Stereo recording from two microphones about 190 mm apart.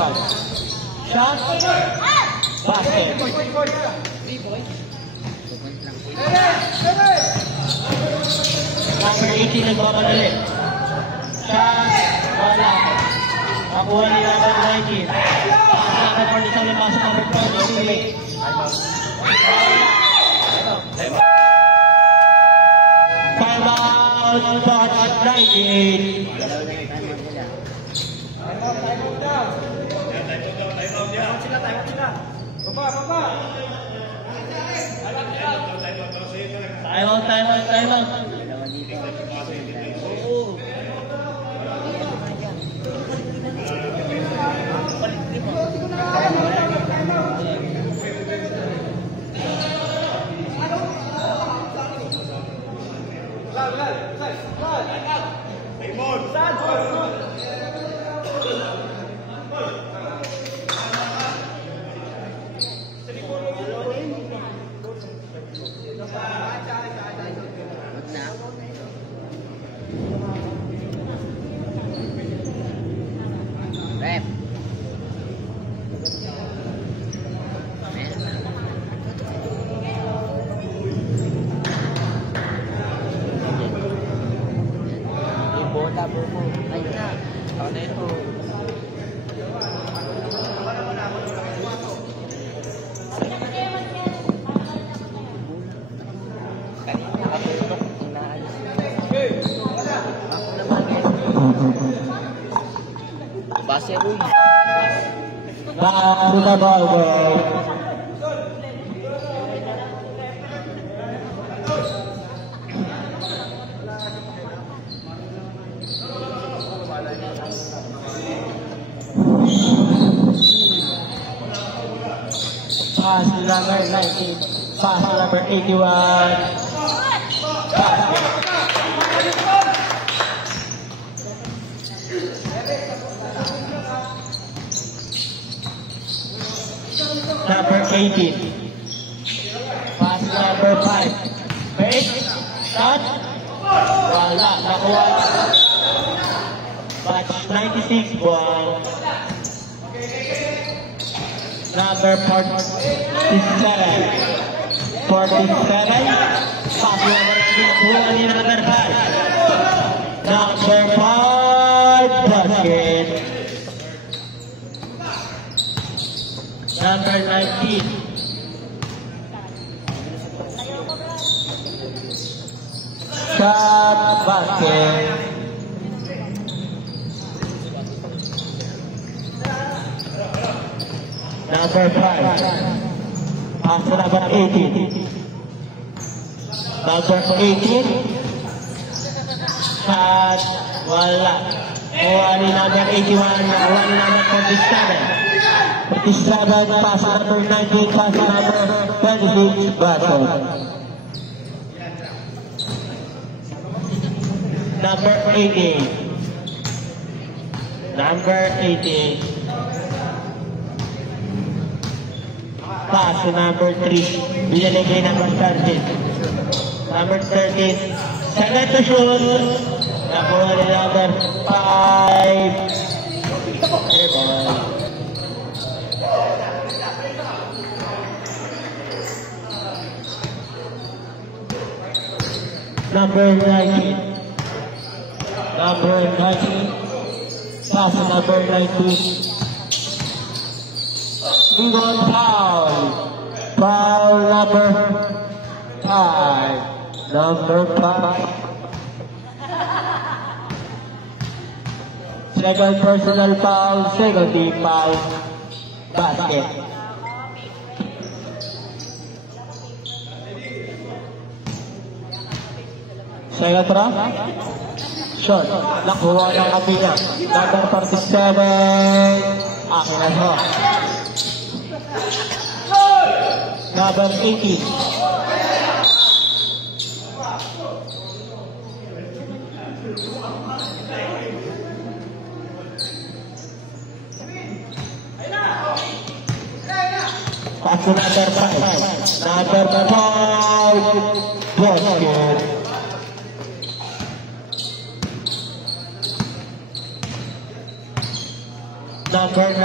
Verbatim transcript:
Shot. Basket. Number eighteen nagmamadali. Shot. Wala. Nakuha ni number nineteen. Number forty-seven lumasa number twenty-eight. Time out. Shot nineteen. Time out, time out, time out. Back to the ball, bro. Pass to number nineteen. Pass to number eighty-one. Pass. Number eighteen. Pass number five. Fake. Shot. Wala. Nakuha. Match ninety-six ball. Number forty-seven. forty-seven. Pass number two. Number five. Number five. Basket. Number nineteen. Shot. Basket. Number five. Pass to number eighteen. Number eighteen. Shot. Wala. Kuha ni number eighty-one. Kuha ni number forty-seven. forty-seven. Pass number nineteen. Pass number thirty-six. Basket. Number eighteen. Number eighteen. Pass to number three. Binalagay number thirteen. Number thirteen. Second to shoot. Nakuha ni number five. Number nineteen. Number nineteen. Pass to number nineteen. Legal foul. Foul number five. Number five. Second personal foul. Second team foul. Basket. Second round. Shot. Nakuha ng kapila. Number forty-seven. Akin na siya. Number eighteen. Pass to number five. Number five. Basket. Number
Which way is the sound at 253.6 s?
30° right (ahead or behind).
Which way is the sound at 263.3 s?
30° right (ahead or behind).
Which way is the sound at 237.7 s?
30° right (ahead or behind).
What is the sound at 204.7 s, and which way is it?
A man's voice, 50° right (ahead or behind).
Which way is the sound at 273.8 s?
30° right (ahead or behind).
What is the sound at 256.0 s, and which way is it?
A man's voice, 30° right (ahead or behind).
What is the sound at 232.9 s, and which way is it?
A man's voice, 50° right (ahead or behind).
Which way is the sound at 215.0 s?
35° right (ahead or behind).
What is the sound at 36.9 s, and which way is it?
A man's voice, 55° right (ahead or behind).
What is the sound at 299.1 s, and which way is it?
Basketball bounce, 40° right (ahead or behind).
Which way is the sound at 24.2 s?
40° right (ahead or behind).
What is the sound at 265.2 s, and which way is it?
A man's voice, 30° right (ahead or behind).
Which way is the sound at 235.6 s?
30° right (ahead or behind).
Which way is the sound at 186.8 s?
35° right (ahead or behind).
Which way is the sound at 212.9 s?
40° right (ahead or behind).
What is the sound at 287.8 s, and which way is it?
A man's voice, 35° right (ahead or behind).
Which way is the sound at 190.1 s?
35° right (ahead or behind).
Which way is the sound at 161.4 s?
40° right (ahead or behind).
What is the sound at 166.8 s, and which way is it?
Basketball bounce, 55° right (ahead or behind).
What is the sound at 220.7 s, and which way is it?
A man's voice, 40° right (ahead or behind).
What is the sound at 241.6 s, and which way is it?
Speech, 30° right (ahead or behind).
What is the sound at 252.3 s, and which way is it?
Music, 30° right (ahead or behind).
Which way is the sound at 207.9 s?
45° right (ahead or behind).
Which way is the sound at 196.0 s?
35° right (ahead or behind).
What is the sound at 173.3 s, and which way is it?
Music, 25° right (ahead or behind).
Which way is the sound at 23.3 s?
35° right (ahead or behind).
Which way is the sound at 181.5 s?
45° right (ahead or behind).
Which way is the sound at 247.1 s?
30° right (ahead or behind).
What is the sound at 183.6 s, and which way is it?
A man's voice, 35° right (ahead or behind).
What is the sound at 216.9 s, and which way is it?
A man's voice, 40° right (ahead or behind).